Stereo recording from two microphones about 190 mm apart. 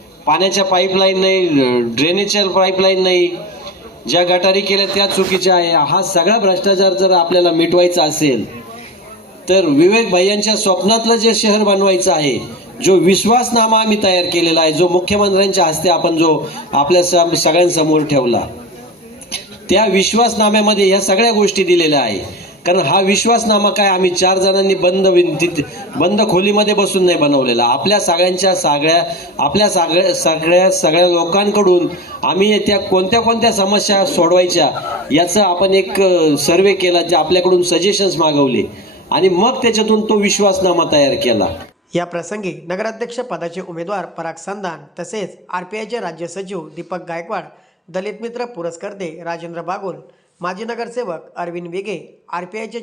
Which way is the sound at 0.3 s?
55° left (ahead or behind).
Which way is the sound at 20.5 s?
55° left (ahead or behind).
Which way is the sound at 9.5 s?
50° left (ahead or behind).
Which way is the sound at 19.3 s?
55° left (ahead or behind).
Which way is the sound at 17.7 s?
55° left (ahead or behind).